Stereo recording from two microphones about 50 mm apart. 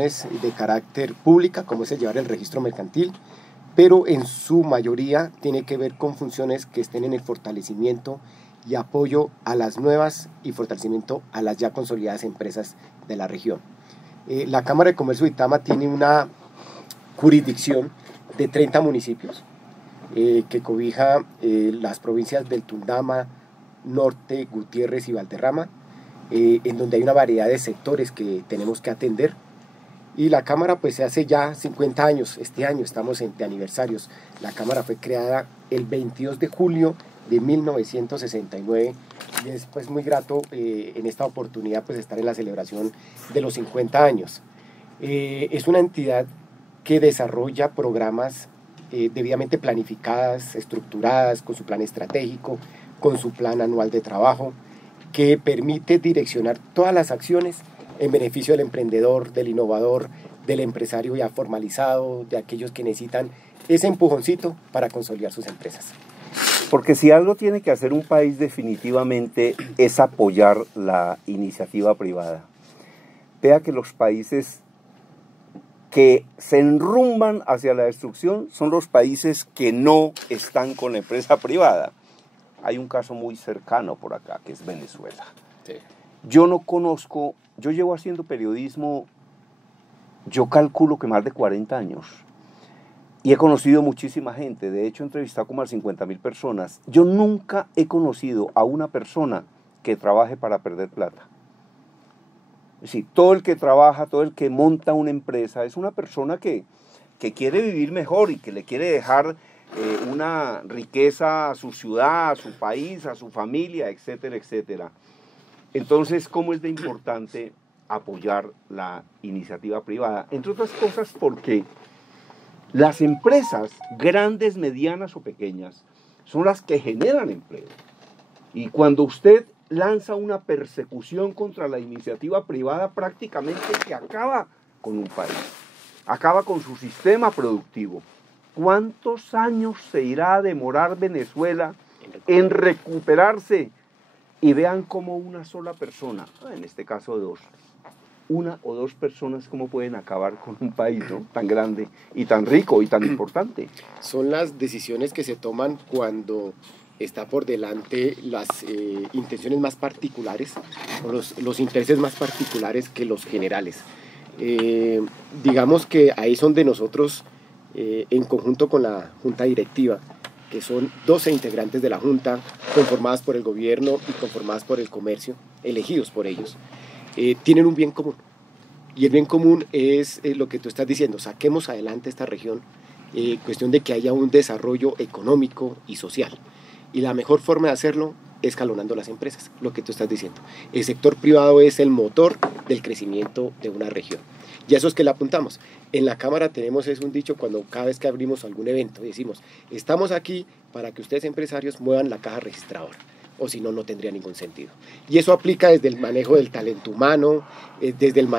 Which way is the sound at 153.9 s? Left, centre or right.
Centre.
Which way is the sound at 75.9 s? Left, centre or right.
Right.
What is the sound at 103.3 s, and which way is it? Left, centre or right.
Speech, left.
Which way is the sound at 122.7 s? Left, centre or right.
Centre.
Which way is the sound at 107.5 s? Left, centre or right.
Left.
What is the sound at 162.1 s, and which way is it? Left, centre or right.
Speech, centre.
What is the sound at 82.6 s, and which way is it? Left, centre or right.
Speech, left.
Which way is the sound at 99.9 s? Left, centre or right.
Left.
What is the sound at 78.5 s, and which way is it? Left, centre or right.
Speech, right.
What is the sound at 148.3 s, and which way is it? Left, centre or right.
Speech, left.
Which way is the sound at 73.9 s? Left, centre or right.
Right.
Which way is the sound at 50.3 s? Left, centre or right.
Left.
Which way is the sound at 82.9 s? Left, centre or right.
Left.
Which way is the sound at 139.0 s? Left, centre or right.
Right.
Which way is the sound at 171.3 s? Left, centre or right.
Centre.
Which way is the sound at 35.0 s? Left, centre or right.
Centre.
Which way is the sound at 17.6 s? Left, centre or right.
Centre.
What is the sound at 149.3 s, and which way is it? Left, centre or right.
Mechanisms, centre.